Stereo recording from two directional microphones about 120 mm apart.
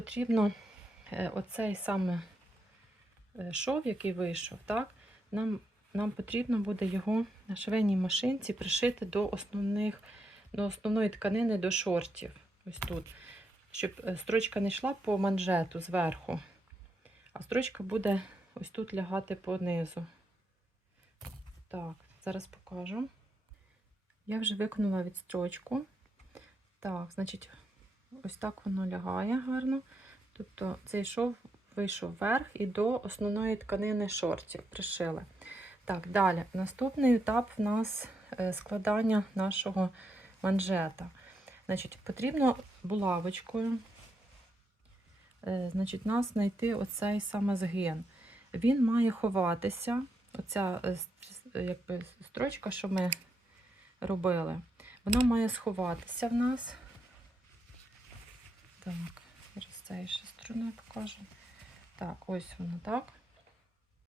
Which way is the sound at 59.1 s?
5° right (ahead or behind).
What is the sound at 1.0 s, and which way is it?
Speech, 15° right (ahead or behind).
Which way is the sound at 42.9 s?
15° right (ahead or behind).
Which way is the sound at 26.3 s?
15° right (ahead or behind).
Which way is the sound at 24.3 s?
15° right (ahead or behind).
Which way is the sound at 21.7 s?
15° right (ahead or behind).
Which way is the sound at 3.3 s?
10° right (ahead or behind).